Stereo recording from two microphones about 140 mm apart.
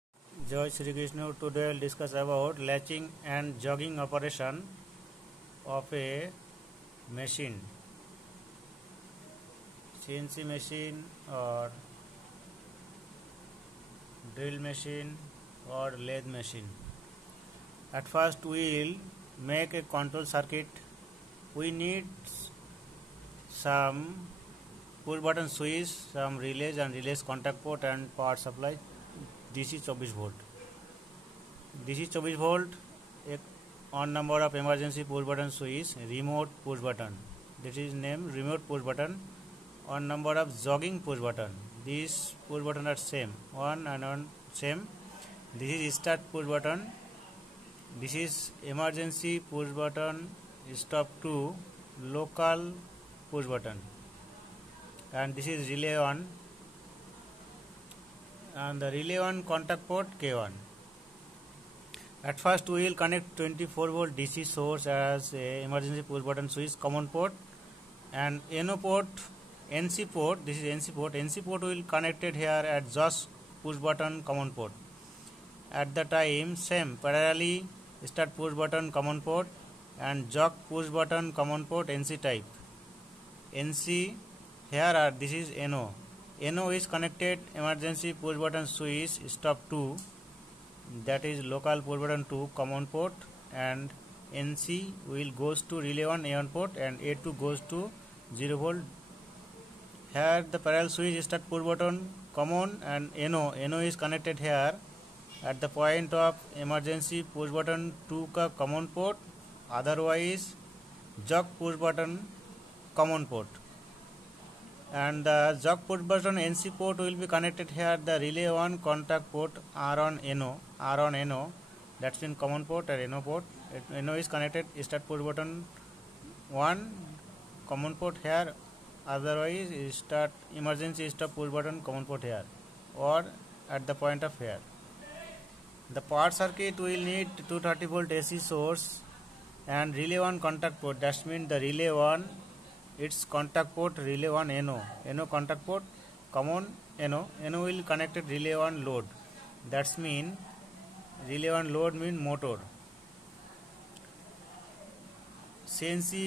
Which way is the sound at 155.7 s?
Centre (ahead or behind).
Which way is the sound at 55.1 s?
5° left (ahead or behind).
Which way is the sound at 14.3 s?
5° left (ahead or behind).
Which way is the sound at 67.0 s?
10° right (ahead or behind).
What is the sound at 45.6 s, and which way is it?
Speech, centre (ahead or behind).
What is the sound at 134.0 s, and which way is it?
Speech, centre (ahead or behind).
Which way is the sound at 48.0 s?
Centre (ahead or behind).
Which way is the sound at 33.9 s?
10° right (ahead or behind).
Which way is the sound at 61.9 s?
Centre (ahead or behind).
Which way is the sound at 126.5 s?
Centre (ahead or behind).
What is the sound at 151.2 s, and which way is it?
Speech, 5° left (ahead or behind).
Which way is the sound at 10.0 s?
20° right (ahead or behind).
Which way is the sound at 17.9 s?
20° right (ahead or behind).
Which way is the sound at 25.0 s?
5° right (ahead or behind).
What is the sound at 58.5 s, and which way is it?
Speech, 10° right (ahead or behind).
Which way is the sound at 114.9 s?
5° right (ahead or behind).